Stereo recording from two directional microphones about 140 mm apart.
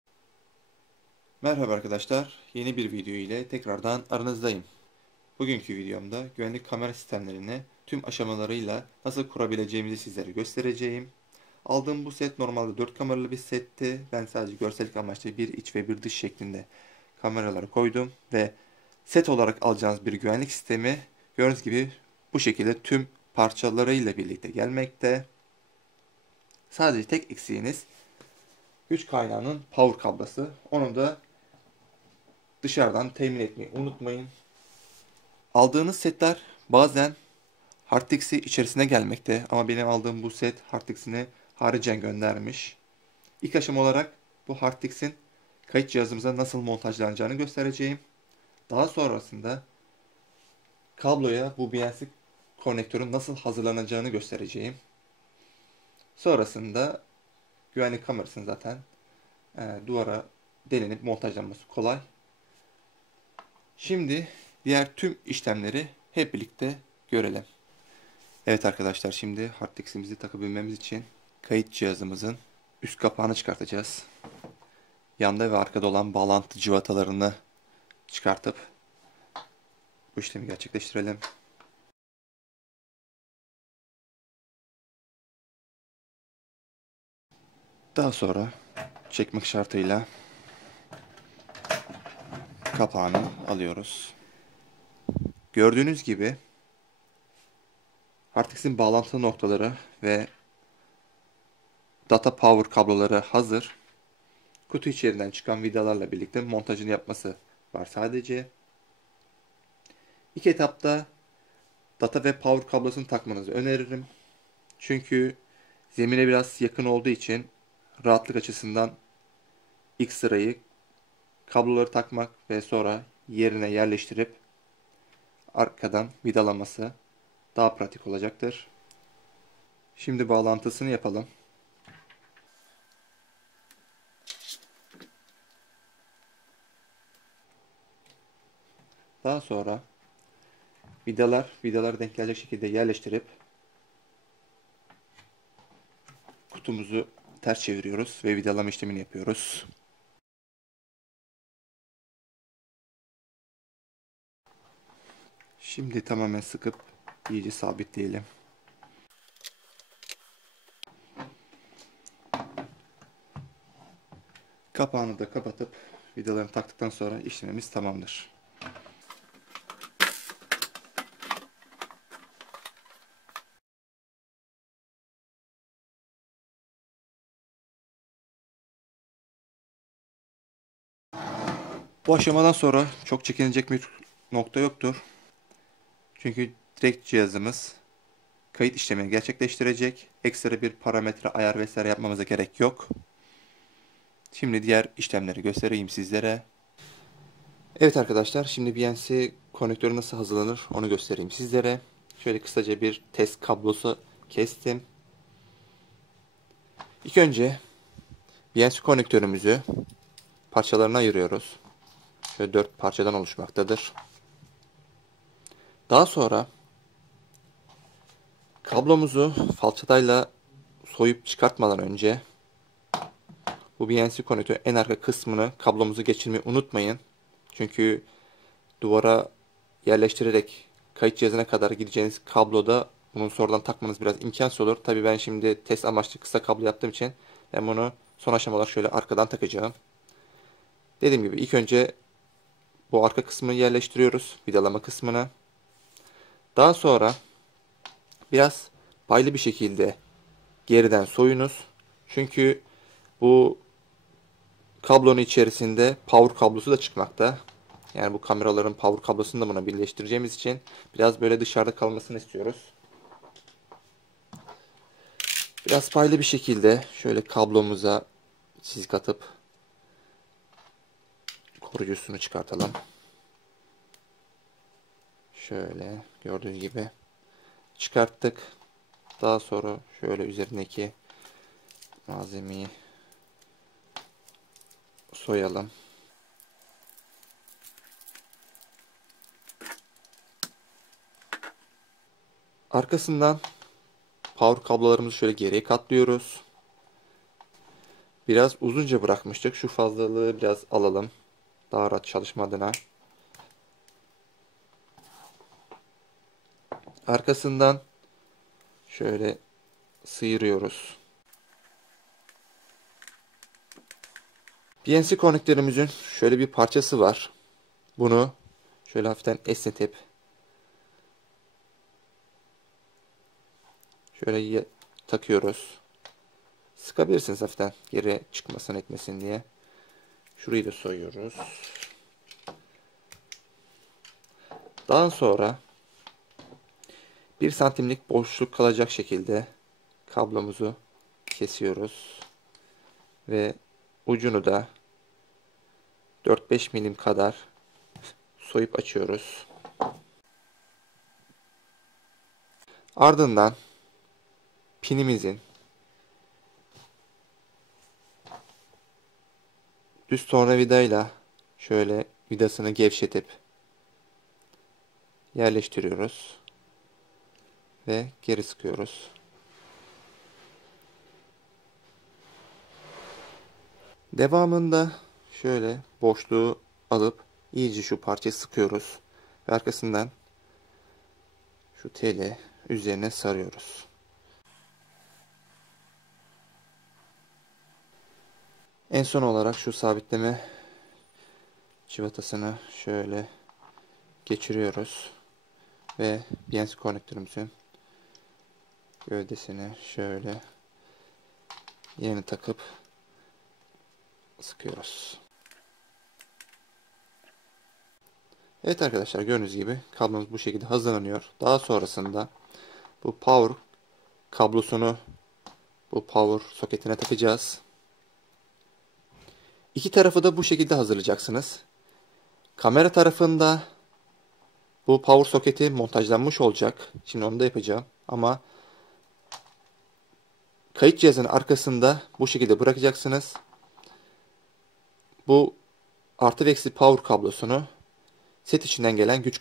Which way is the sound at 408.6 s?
35° right (ahead or behind).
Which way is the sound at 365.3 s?
40° right (ahead or behind).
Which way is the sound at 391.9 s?
40° right (ahead or behind).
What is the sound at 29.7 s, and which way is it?
Speech, 90° right.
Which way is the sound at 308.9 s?
45° right (ahead or behind).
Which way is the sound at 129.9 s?
90° right.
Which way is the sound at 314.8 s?
40° right (ahead or behind).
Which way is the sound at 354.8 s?
40° right (ahead or behind).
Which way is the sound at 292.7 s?
45° right (ahead or behind).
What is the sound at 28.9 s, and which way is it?
Speech, 55° right (ahead or behind).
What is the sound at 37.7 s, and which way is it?
Speech, 75° right (ahead or behind).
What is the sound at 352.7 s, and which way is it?
A man's voice, 40° right (ahead or behind).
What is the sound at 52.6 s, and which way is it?
Speech, 90° right.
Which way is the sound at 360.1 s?
40° right (ahead or behind).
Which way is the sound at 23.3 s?
60° right (ahead or behind).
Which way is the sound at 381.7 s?
30° right (ahead or behind).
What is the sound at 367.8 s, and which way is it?
Speech, 40° right (ahead or behind).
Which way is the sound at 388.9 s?
30° right (ahead or behind).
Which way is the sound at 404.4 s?
35° right (ahead or behind).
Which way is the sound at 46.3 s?
90° right.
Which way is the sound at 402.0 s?
35° right (ahead or behind).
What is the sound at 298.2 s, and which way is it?
Speech, 40° right (ahead or behind).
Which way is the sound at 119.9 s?
90° right.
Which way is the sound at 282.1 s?
40° right (ahead or behind).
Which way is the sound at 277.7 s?
35° right (ahead or behind).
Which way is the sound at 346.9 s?
45° right (ahead or behind).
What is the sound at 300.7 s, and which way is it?
Speech, 45° right (ahead or behind).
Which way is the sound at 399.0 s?
35° right (ahead or behind).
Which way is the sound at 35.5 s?
65° right (ahead or behind).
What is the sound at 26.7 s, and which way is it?
Speech, 70° right (ahead or behind).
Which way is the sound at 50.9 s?
90° right.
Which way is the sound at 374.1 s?
30° right (ahead or behind).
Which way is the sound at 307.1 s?
45° right (ahead or behind).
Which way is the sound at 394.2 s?
35° right (ahead or behind).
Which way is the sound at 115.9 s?
90° right.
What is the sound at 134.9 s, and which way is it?
Vehicle, 5° right (ahead or behind).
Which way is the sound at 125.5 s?
90° right.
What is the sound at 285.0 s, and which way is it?
Speech, 45° right (ahead or behind).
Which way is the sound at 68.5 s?
65° right (ahead or behind).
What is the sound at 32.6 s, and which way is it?
Speech, 90° right.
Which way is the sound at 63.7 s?
70° right (ahead or behind).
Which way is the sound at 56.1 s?
90° right.